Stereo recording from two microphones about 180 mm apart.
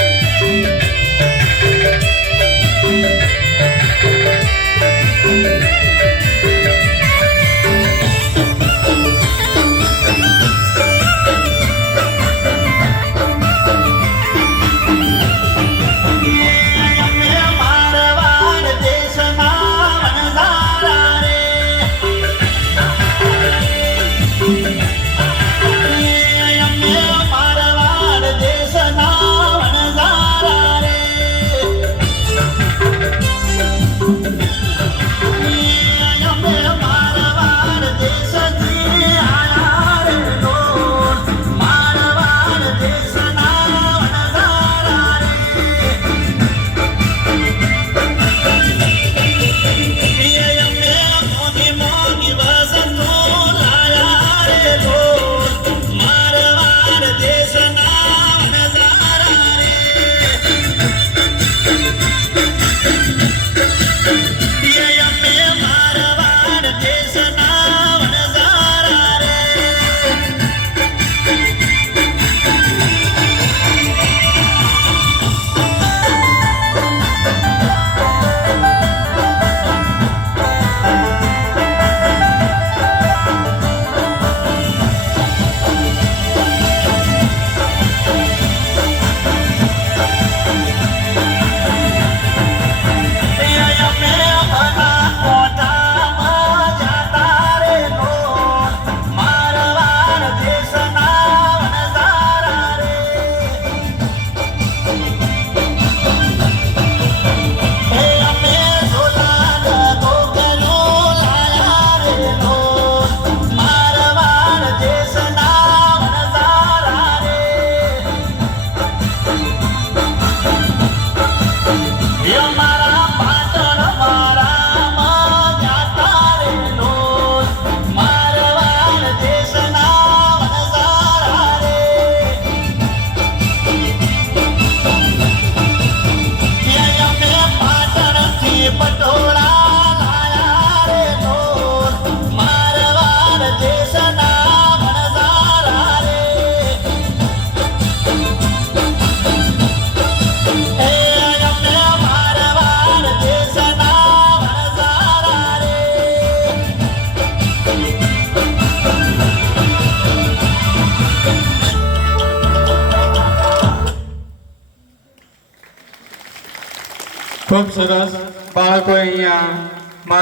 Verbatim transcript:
ખૂબ સરસ. બાળકો અહીંયા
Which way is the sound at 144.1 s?
25° right (ahead or behind).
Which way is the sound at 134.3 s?
25° right (ahead or behind).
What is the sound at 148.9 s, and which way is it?
Music, 25° right (ahead or behind).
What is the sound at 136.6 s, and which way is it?
Music, 25° right (ahead or behind).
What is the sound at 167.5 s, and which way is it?
Speech, 45° left (ahead or behind).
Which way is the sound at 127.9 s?
20° right (ahead or behind).